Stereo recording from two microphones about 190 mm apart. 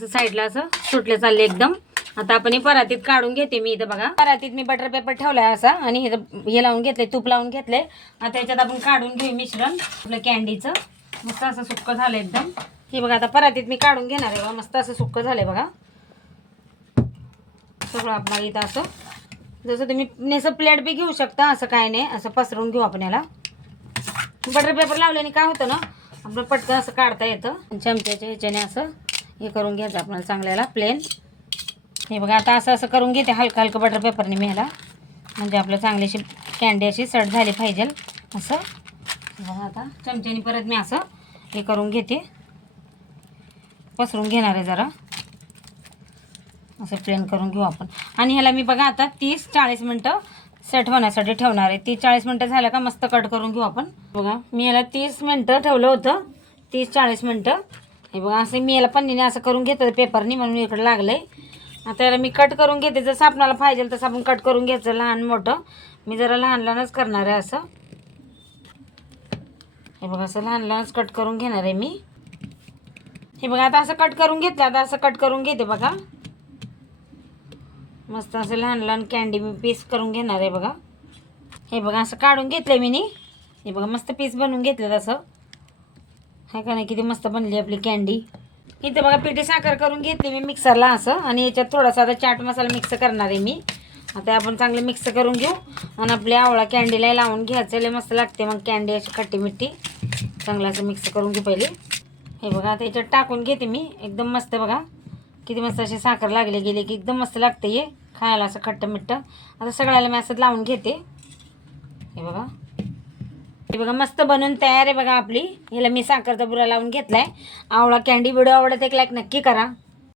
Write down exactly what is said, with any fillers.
साईडला असं सुटले चालले एकदम. आता आपण हे परातीत काढून घेते मी. इथं बघा परातीत मी बटर पेपर ठेवलाय असा आणि हे लावून घेतले, तूप लावून घेतले. आता याच्यात आपण काढून घेऊ मिश्रण आपलं कॅन्डीचं. मस्त असं सुक्क झालं एकदम. हे बघा आता परातीत मी काढून घेणार आहे बघा. मस्त असं सुक्क झालंय बघा सगळं आपल्याला. इथं असं जसं तुम्ही असं प्लेट बी घेऊ शकता, असं काय नाही. असं पसरवून घेऊ आपण याला. बटर पेपर लावल्याने काय होतं ना आपलं पटकन असं काढता येतं. चमच्याच्या ह्याच्याने असं हे करून घ्यायचं आपल्याला चांगल्याला प्लेन. हे बघा आता असं असं करून घेते हलकं हलकं बटर पेपरने मी ह्याला, म्हणजे आपलं चांगलीशी कॅन्डी अशी सट झाली पाहिजे असं. बघा आता चमच्याने परत मी असं हे करून घेते, पसरून घेणार आहे जरा. असं प्लेन करून घेऊ आपण. आणि ह्याला मी बघा आता तीस चाळीस मिनटं सेट होण्यासाठी ठेवणार आहे. तीस चाळीस मिनटं झालं का मस्त कट करून घेऊ आपण. बघा मी याला तीस मिनटं ठेवलं होतं, तीस चाळीस मिनटं. हे बघा असं मी याला पन्नीने असं करून घेतो पेपरनी, म्हणून इकडे लागलं आहे. आता याला मी कट करून घेते, जसं आपल्याला पाहिजे तसं आपण कट करून घ्यायचं लहान मोठं. मी जरा लहान लहानच करणार आहे असं. हे बघा असं लहान लहानच कट करून घेणार आहे मी. हे बघा आता असं कट करून घेतलं. आता असं कट करून घेते बघा. मस्त असं लहान लहान कॅन्डी मी पीस करून घेणार आहे बघा. हे बघा असं काढून घेतलं मी नी. हे बघा मस्त पीस बनवून घेतलं तसं. हाय का नाही, किती मस्त बनली आपली कॅन्डी. इथे बघा पिठी साखर करून घेतली मी मिक्सरला असं. आणि याच्यात थोडासा आता चाट मसाला मिक्स करणार आहे मी. आता आपण चांगलं मिक्स करून घेऊ आणि आपल्या आवळा कॅन्डीला लावून घ्यायचं. लय मस्त लागते मग कॅन्डी अशी खट्टी मिठी. चांगलं असं मिक्स करून घेऊ पहिले. हे बघा आता याच्यात टाकून घेते मी. एकदम मस्त बघा किती मस्त अशी साखर लागले गेले की एकदम मस्त लागते हे खायला असं खट्ट मिठ्ठ. आता सगळ्याला मी असं लावून घेते. हे बघा हे बघा मस्त बनवून तयार आहे बघा आपली. ह्याला मी साखरचा बुरा लावून घेतलाय. आवळा कॅन्डी. व्हिडिओ आवडत एक लाईक नक्की करा.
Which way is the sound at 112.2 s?
25° left (ahead or behind).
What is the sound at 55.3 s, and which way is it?
Speech, 15° left (ahead or behind).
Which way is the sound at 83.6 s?
35° left (ahead or behind).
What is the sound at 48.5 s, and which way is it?
Speech, 35° left (ahead or behind).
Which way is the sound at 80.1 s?
35° left (ahead or behind).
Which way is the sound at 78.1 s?
35° left (ahead or behind).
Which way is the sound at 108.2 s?
25° left (ahead or behind).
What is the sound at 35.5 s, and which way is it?
Speech, 35° left (ahead or behind).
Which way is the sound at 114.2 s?
25° left (ahead or behind).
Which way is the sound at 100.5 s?
35° left (ahead or behind).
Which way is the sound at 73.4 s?
30° left (ahead or behind).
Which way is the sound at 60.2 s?
25° left (ahead or behind).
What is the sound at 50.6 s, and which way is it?
Speech, 35° left (ahead or behind).